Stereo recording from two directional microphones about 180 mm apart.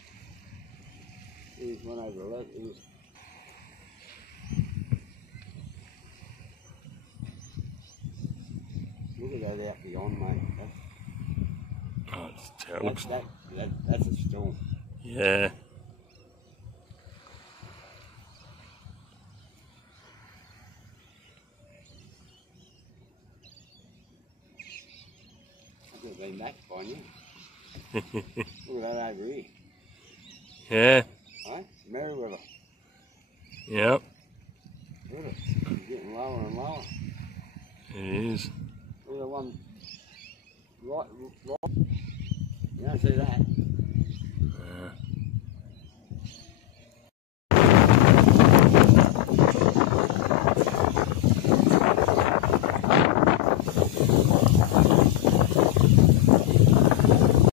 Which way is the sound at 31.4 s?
35° right (ahead or behind).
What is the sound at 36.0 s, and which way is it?
Speech, 35° right (ahead or behind).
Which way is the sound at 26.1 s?
35° right (ahead or behind).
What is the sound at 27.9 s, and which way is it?
Speech, centre (ahead or behind).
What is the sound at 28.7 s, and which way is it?
Speech, 40° right (ahead or behind).